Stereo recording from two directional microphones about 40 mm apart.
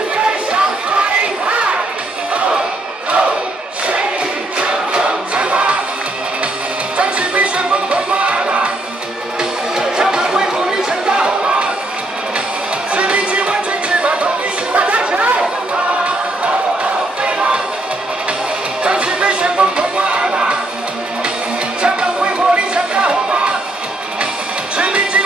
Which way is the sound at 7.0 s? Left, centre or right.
Right.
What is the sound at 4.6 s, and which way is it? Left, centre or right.
Music, right.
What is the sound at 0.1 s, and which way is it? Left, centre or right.
Music, right.